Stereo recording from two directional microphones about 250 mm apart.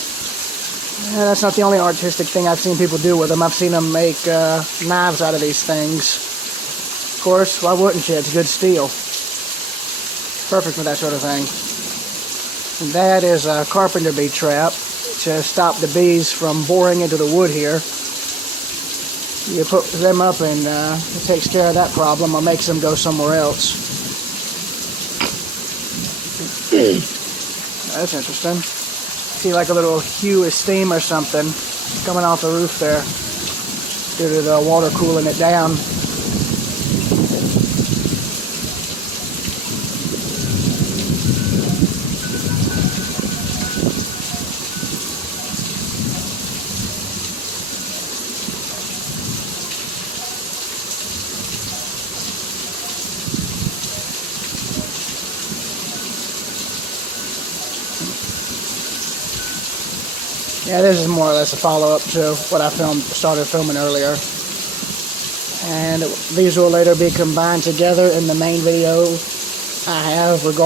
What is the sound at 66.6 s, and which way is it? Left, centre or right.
Speech, centre.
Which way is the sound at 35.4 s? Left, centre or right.
Centre.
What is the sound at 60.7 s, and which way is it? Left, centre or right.
Speech, centre.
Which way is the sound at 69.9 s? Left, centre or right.
Right.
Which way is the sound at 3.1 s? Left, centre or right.
Centre.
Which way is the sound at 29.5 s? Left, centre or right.
Centre.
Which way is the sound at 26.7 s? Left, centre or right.
Right.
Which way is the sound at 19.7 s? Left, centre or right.
Centre.